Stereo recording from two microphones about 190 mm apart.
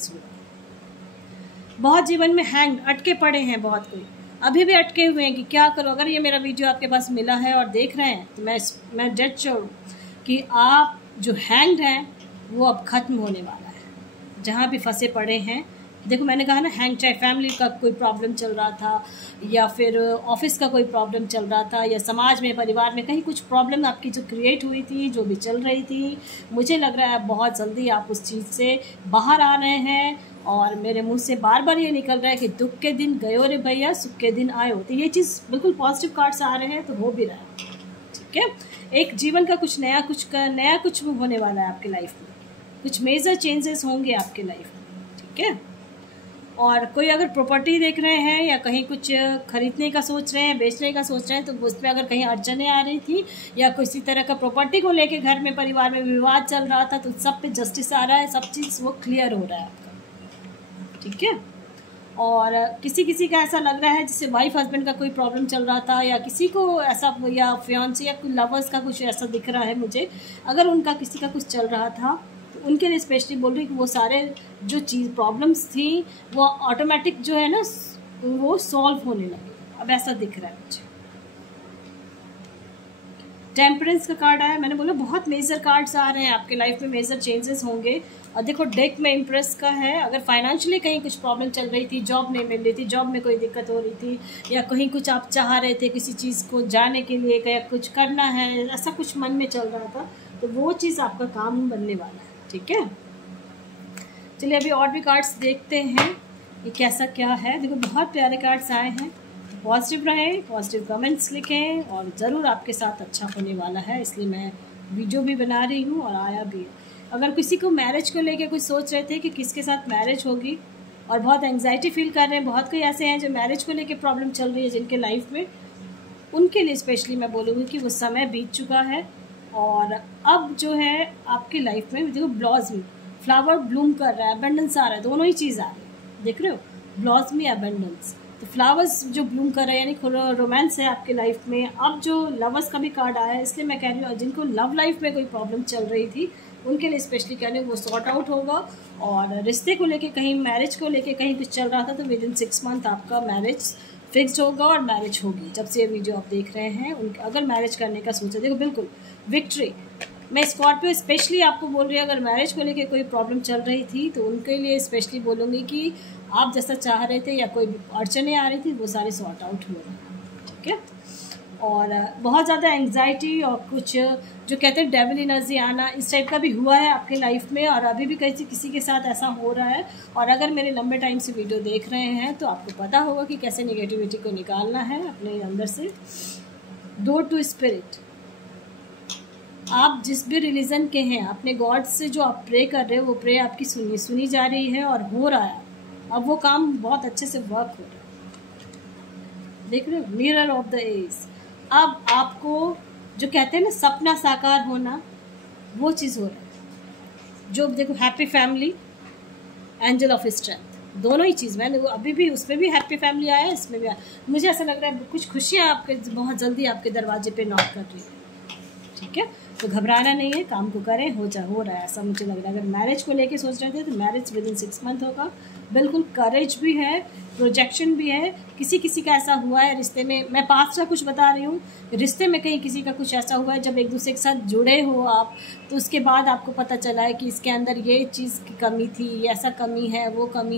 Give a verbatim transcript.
बहुत जीवन में हैंग अटके पड़े हैं, बहुत कोई अभी भी अटके हुए हैं कि क्या करो। अगर ये मेरा वीडियो आपके पास मिला है और देख रहे हैं तो मैं मैं डेड श्योर हूँ कि आप जो हैंग्ड हैं वो अब ख़त्म होने वाला है। जहाँ भी फंसे पड़े हैं, देखो मैंने कहा ना हैंग, चाहे फैमिली का कोई प्रॉब्लम चल रहा था या फिर ऑफिस का कोई प्रॉब्लम चल रहा था या समाज में परिवार में कहीं कुछ प्रॉब्लम आपकी जो क्रिएट हुई थी, जो भी चल रही थी, मुझे लग रहा है बहुत जल्दी आप उस चीज़ से बाहर आ रहे हैं। और मेरे मुंह से बार बार ये निकल रहा है कि दुख के दिन गयो रे भैया, सुख के दिन आए होते। ये चीज़ बिल्कुल पॉजिटिव कार्ड्स आ रहे हैं तो हो भी रहा है, ठीक है। एक जीवन का कुछ नया कुछ का नया कुछ होने वाला है आपके लाइफ में, कुछ मेजर चेंजेस होंगे आपके लाइफ में, ठीक है। और कोई अगर प्रॉपर्टी देख रहे हैं या कहीं कुछ खरीदने का सोच रहे हैं, बेचने का सोच रहे हैं, तो उसमें अगर कहीं अड़चने आ रही थी या किसी तरह का प्रॉपर्टी को लेके घर में परिवार में विवाद चल रहा था, तो सब पे जस्टिस आ रहा है, सब चीज़ वो क्लियर हो रहा है आपका, ठीक है। और किसी किसी का ऐसा लग रहा है जिससे वाइफ हस्बैंड का कोई प्रॉब्लम चल रहा था या किसी को ऐसा, या फियांसी या कोई लवर्स का कुछ ऐसा दिख रहा है मुझे, अगर उनका किसी का कुछ चल रहा था तो उनके लिए स्पेशली बोल रही कि वो सारे जो चीज़ प्रॉब्लम्स थी वो ऑटोमेटिक जो है ना वो सॉल्व होने लगे, अब ऐसा दिख रहा है मुझे। टेम्परेंस का कार्ड आया, मैंने बोला बहुत मेजर कार्ड्स आ रहे हैं आपके लाइफ में, मेजर चेंजेस होंगे। और देखो डेक में इम्प्रेस का है, अगर फाइनेंशियली कहीं कुछ प्रॉब्लम चल रही थी, जॉब नहीं मिल रही थी, जॉब में कोई दिक्कत हो रही थी या कहीं कुछ आप चाह रहे थे किसी चीज़ को जाने के लिए, कहीं कुछ करना है, ऐसा कुछ मन में चल रहा था, तो वो चीज़ आपका काम बनने वाला है, ठीक है। चलिए अभी और भी कार्ड्स देखते हैं ये कैसा क्या है। देखो बहुत प्यारे कार्ड्स आए हैं, पॉजिटिव रहे, पॉजिटिव कमेंट्स लिखें और ज़रूर आपके साथ अच्छा होने वाला है, इसलिए मैं वीडियो भी बना रही हूँ और आया भी है। अगर किसी को मैरिज को लेके कुछ सोच रहे थे कि किसके साथ मैरिज होगी और बहुत एंग्जाइटी फील कर रहे हैं, बहुत कोई ऐसे हैं जो मैरिज को लेके प्रॉब्लम चल रही है जिनके लाइफ में, उनके लिए स्पेशली मैं बोलूँगी कि वो समय बीत चुका है और अब जो है आपकी लाइफ में देखो ब्लॉज में फ्लावर ब्लूम कर रहा है, अबंडेंस आ रहा है, दोनों ही चीज़ आ रही है, देख रहे हो, ब्लॉज में अबंडेंस, तो फ्लावर्स जो ब्लूम कर रहे हैं यानी रोमांस है आपके लाइफ में। अब जो लवर्स का भी कार्ड आया है, इसलिए मैं कह रही हूँ जिनको लव लाइफ में कोई प्रॉब्लम चल रही थी उनके लिए स्पेशली कह रही हूँ वो सॉर्ट आउट होगा। और रिश्ते को लेके कहीं मैरिज को लेके कहीं कुछ चल रहा था तो विद इन सिक्स मंथ आपका मैरिज फिक्स्ड होगा और मैरिज होगी। जब से ये वीडियो आप देख रहे हैं उन अगर मैरिज करने का सोचा, देखो बिल्कुल विक्ट्री। मैं स्कॉर्पियो स्पेशली आपको बोल रही हूँ, अगर मैरिज को लेके कोई प्रॉब्लम चल रही थी तो उनके लिए स्पेशली बोलूँगी कि आप जैसा चाह रहे थे या कोई अड़चने आ रही थी वो सारी सॉर्ट आउट हो रही, ठीक है। और बहुत ज़्यादा एंग्जाइटी और कुछ जो कहते हैं डेविल एनर्जी आना, इस टाइप का भी हुआ है आपके लाइफ में और अभी भी किसी किसी के साथ ऐसा हो रहा है। और अगर मेरे लंबे टाइम से वीडियो देख रहे हैं तो आपको पता होगा कि कैसे नेगेटिविटी को निकालना है अपने अंदर से। डोर टू स्पिरिट, आप जिस भी रिलीजन के हैं अपने गॉड से जो आप प्रे कर रहे हो वो प्रे आपकी सुनी सुनी जा रही है और हो रहा है, अब वो काम बहुत अच्छे से वर्क हो रहा है, देख रहे हो। मिरर ऑफ द एज, अब आपको जो कहते हैं ना सपना साकार होना, वो चीज़ हो रहा है। जो देखो happy family, angel of strength, दोनों ही चीज़ मैंने अभी भी उसमें भी हैप्पी फैमिली आया, इसमें भी आया। मुझे ऐसा लग रहा है कुछ खुशियाँ आपके बहुत जल्दी आपके दरवाजे पे नॉक कर रही है, ठीक है। तो घबराना नहीं है, काम को करें, हो जा हो रहा है ऐसा मुझे लग रहा है। अगर मैरिज को लेके सोच रहे थे तो marriage with in six month होगा, बिल्कुल करेज भी है, प्रोजेक्शन भी है। किसी किसी का ऐसा हुआ है रिश्ते में, मैं पास्ट का कुछ बता रही हूँ, रिश्ते में कहीं किसी का कुछ ऐसा हुआ है जब एक दूसरे के साथ जुड़े हो आप तो उसके बाद आपको पता चला है कि इसके अंदर ये चीज़ की कमी थी, ऐसा कमी है, वो कमी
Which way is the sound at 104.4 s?
40° left (ahead or behind).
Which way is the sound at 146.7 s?
40° left (ahead or behind).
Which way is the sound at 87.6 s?
40° left (ahead or behind).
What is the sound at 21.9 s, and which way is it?
A woman's voice, 40° left (ahead or behind).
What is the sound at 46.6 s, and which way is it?
Speech, 45° left (ahead or behind).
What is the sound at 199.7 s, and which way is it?
A woman's voice, 45° left (ahead or behind).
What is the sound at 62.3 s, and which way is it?
A woman's voice, 40° left (ahead or behind).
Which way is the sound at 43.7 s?
40° left (ahead or behind).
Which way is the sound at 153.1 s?
45° left (ahead or behind).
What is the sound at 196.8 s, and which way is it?
A woman's voice, 40° left (ahead or behind).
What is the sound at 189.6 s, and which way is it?
A woman's voice, 45° left (ahead or behind).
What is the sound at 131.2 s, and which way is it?
A woman's voice, 40° left (ahead or behind).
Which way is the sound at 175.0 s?
45° left (ahead or behind).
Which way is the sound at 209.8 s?
50° left (ahead or behind).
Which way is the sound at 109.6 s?
40° left (ahead or behind).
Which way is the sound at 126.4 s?
45° left (ahead or behind).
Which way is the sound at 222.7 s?
35° left (ahead or behind).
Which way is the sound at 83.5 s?
40° left (ahead or behind).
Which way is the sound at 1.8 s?
40° left (ahead or behind).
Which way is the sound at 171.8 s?
40° left (ahead or behind).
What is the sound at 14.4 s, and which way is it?
A woman's voice, 45° left (ahead or behind).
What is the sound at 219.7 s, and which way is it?
A woman's voice, 40° left (ahead or behind).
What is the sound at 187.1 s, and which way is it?
A woman's voice, 45° left (ahead or behind).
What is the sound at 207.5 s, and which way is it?
A woman's voice, 45° left (ahead or behind).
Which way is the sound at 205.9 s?
35° left (ahead or behind).